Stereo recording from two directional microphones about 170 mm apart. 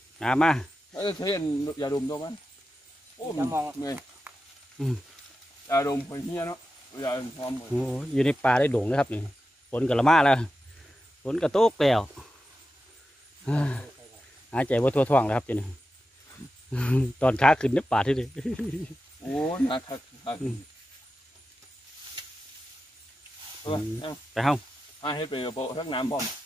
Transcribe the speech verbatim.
มามาเอ้ยเห็นยาดมตัวมั้ยโอ้ยมองเลยยาดมคนเฮียเนาะยาหอมโอ้อยู่ในป่าได้โด่งนะครับนี่ฝนกระมาแล้วฝนกระโตกแล้วหายใจว่าทั่วท้องแล้วครับจีนี่ตอนขาขึ้นในป่าที่นี่โอ้หนักครับไปเฮ้าไปให้ไปโบทั้งน้ำบอม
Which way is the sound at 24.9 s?
25° left (ahead or behind).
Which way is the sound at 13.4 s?
5° left (ahead or behind).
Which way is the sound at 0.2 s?
5° left (ahead or behind).